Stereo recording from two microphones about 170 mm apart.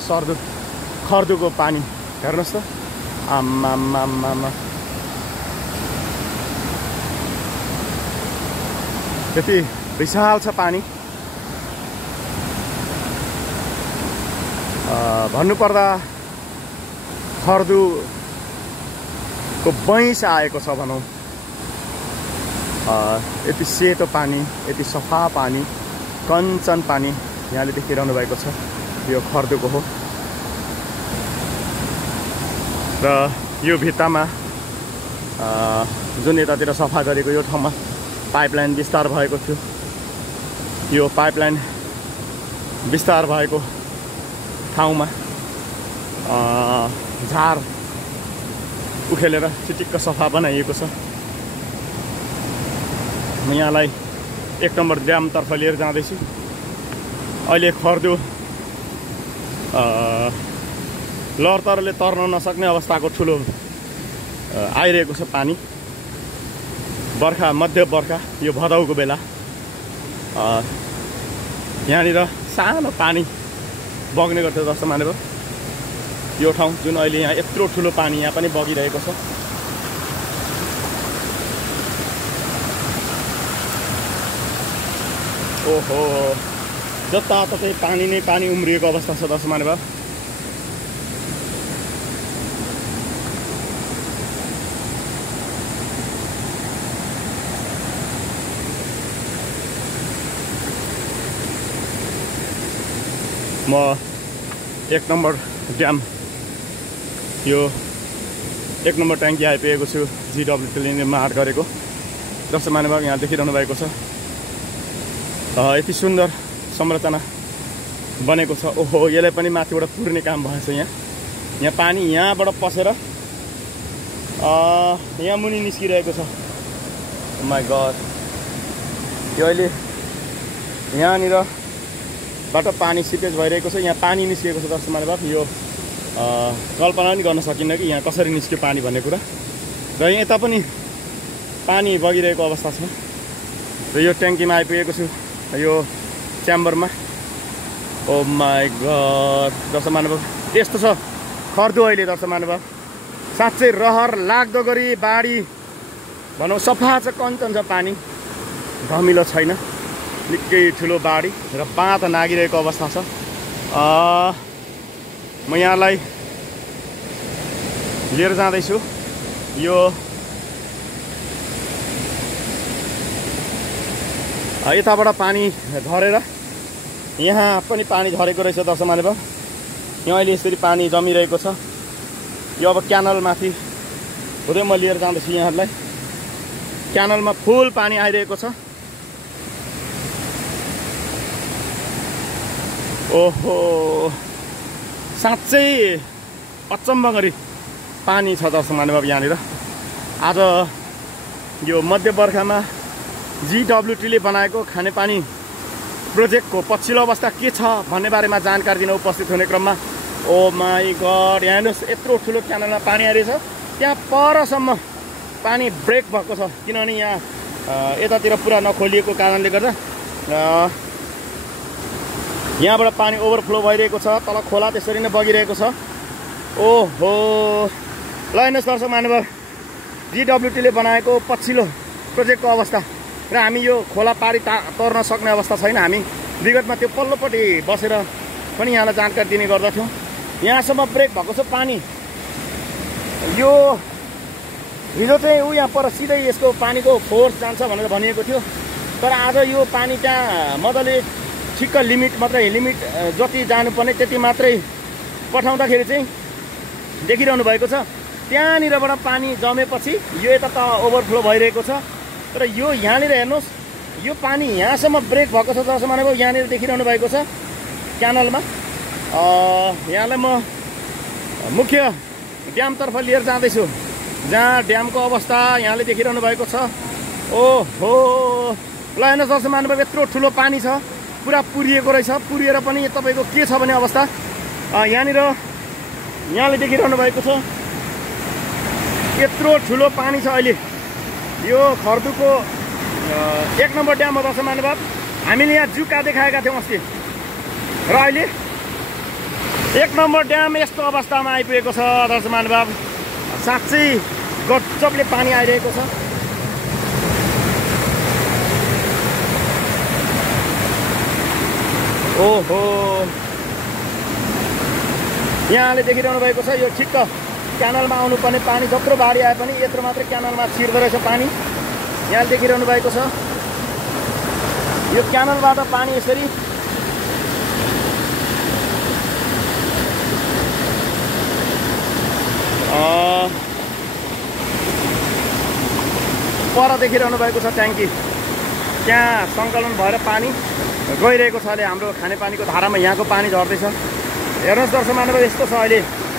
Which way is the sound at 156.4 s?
30° right (ahead or behind).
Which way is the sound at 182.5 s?
30° right (ahead or behind).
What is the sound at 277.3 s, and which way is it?
Speech, 30° right (ahead or behind).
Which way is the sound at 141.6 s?
40° right (ahead or behind).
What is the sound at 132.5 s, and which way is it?
Speech, 20° right (ahead or behind).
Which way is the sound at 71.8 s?
35° right (ahead or behind).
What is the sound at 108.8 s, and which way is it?
Speech, 40° right (ahead or behind).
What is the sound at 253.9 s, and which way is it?
Speech, 20° right (ahead or behind).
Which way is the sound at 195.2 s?
35° right (ahead or behind).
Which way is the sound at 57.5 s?
35° right (ahead or behind).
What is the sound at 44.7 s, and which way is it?
Speech, 30° right (ahead or behind).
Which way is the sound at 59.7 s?
45° right (ahead or behind).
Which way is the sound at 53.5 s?
30° right (ahead or behind).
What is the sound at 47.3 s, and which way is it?
Speech, 30° right (ahead or behind).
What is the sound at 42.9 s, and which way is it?
Speech, 35° right (ahead or behind).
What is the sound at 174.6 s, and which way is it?
Speech, 30° right (ahead or behind).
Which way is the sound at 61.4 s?
40° right (ahead or behind).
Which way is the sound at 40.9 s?
30° right (ahead or behind).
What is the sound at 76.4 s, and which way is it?
Speech, 35° right (ahead or behind).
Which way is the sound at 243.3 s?
20° right (ahead or behind).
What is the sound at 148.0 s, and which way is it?
Speech, 30° right (ahead or behind).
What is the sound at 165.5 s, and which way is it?
Speech, 5° left (ahead or behind).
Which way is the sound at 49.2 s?
35° right (ahead or behind).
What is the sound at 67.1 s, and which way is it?
Speech, 40° right (ahead or behind).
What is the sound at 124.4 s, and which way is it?
Speech, 45° right (ahead or behind).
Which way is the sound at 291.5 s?
10° right (ahead or behind).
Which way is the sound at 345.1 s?
5° right (ahead or behind).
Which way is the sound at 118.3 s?
35° right (ahead or behind).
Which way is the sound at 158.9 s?
20° right (ahead or behind).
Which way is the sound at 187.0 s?
30° right (ahead or behind).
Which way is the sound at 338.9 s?
Centre (ahead or behind).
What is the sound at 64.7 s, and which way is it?
Speech, 35° right (ahead or behind).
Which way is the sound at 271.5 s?
30° right (ahead or behind).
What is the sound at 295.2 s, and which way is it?
Speech, 15° right (ahead or behind).